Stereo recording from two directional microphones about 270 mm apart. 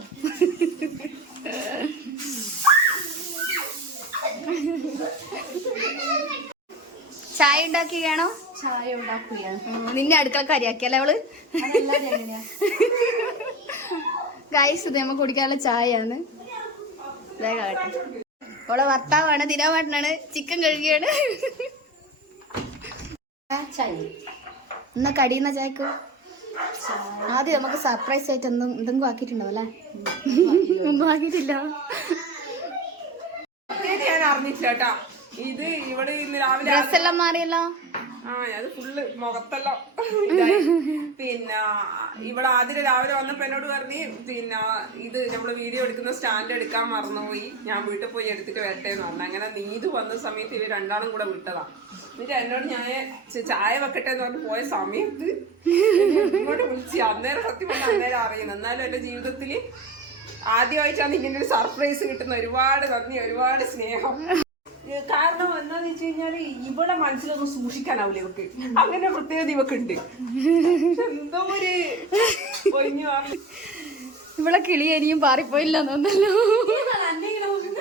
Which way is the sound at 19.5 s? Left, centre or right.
Centre.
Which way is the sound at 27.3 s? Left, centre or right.
Centre.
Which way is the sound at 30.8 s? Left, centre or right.
Centre.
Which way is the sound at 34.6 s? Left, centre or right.
Centre.